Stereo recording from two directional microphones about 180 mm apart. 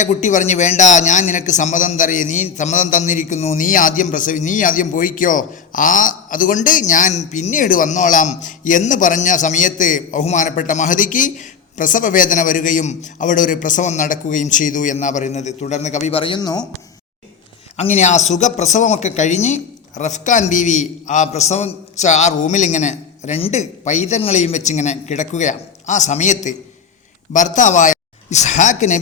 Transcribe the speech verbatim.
കുട്ടി പറഞ്ഞ് വേണ്ട, ഞാൻ നിനക്ക് സമ്മതം തരേ നീ സമ്മതം തന്നിരിക്കുന്നു, നീ ആദ്യം പ്രസവി നീ ആദ്യം പോയിക്കോ, ആ അതുകൊണ്ട് ഞാൻ പിന്നീട് വന്നോളാം എന്ന് പറഞ്ഞ സമയത്ത് ബഹുമാനപ്പെട്ട മഹദിക്ക് പ്രസവവേദന വരികയും അവിടെ ഒരു പ്രസവം നടക്കുകയും ചെയ്തു എന്നാണ് പറയുന്നത്. തുടർന്ന് കവി പറയുന്നു, അങ്ങനെ ആ സുഖപ്രസവമൊക്കെ കഴിഞ്ഞ് റഫ്ഖാൻ ബീവി ആ പ്രസവം ആ റൂമിലിങ്ങനെ രണ്ട് പൈതങ്ങളെയും വെച്ചിങ്ങനെ കിടക്കുകയാണ്. ആ സമയത്ത് ഭർത്താവായ ഇസ്ഹാഖ് നബി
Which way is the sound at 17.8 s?
35° left (ahead or behind).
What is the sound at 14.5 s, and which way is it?
Speech, 45° left (ahead or behind).